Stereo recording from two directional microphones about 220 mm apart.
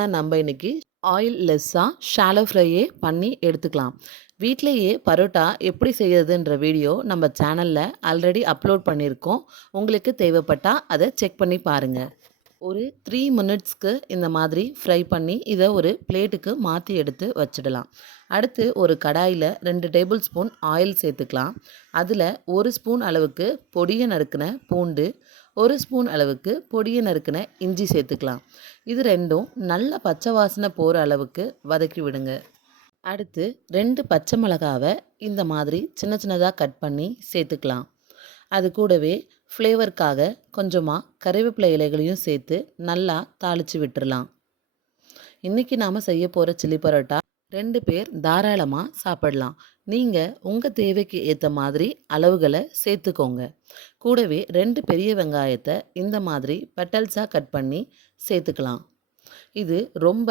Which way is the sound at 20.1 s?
30° right (ahead or behind).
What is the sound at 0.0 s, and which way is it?
A woman's voice, 30° right (ahead or behind).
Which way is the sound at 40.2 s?
30° right (ahead or behind).